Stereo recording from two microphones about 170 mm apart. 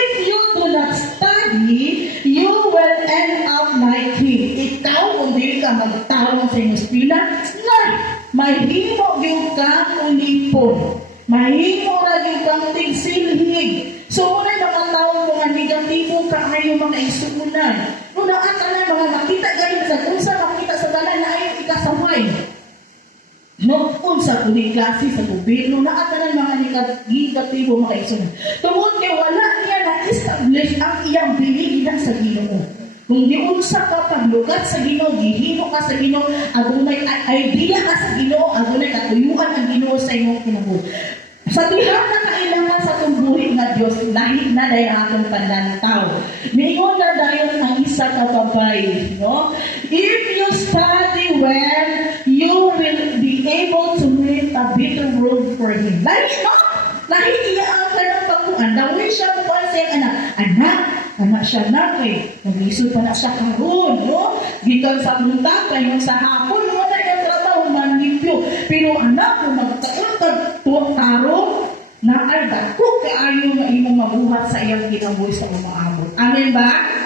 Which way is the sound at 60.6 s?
55° right (ahead or behind).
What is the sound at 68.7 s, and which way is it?
Speech, 55° right (ahead or behind).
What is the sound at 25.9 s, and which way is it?
Speech, 50° right (ahead or behind).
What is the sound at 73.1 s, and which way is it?
A woman's voice, 55° right (ahead or behind).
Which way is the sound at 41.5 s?
55° right (ahead or behind).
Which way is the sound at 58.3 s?
55° right (ahead or behind).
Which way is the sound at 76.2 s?
55° right (ahead or behind).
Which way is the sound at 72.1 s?
50° right (ahead or behind).